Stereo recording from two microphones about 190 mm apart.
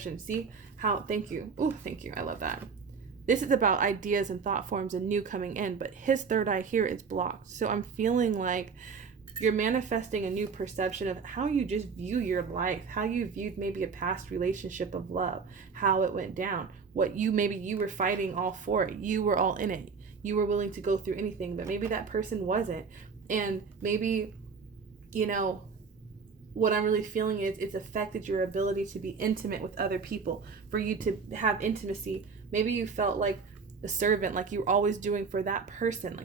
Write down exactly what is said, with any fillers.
See how, thank you. Oh, thank you. I love that. This is about ideas and thought forms and new coming in, but his third eye here is blocked. So I'm feeling like you're manifesting a new perception of how you just view your life, how you viewed maybe a past relationship of love, how it went down, what you, maybe you were fighting all for it. You were all in it. You were willing to go through anything, but maybe that person wasn't. And maybe, you know, what I'm really feeling is it's affected your ability to be intimate with other people, for you to have intimacy. Maybe you felt like a servant, like you were always doing for that person. Like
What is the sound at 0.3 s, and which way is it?
Speech, 45° right (ahead or behind).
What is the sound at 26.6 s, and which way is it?
Speech, 40° right (ahead or behind).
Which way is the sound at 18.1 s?
45° right (ahead or behind).